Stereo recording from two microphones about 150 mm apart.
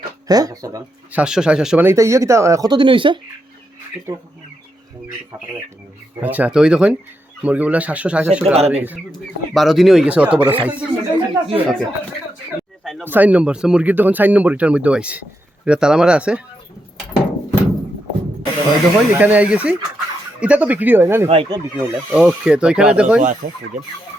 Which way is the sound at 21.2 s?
40° right (ahead or behind).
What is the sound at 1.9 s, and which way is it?
Speech, 20° right (ahead or behind).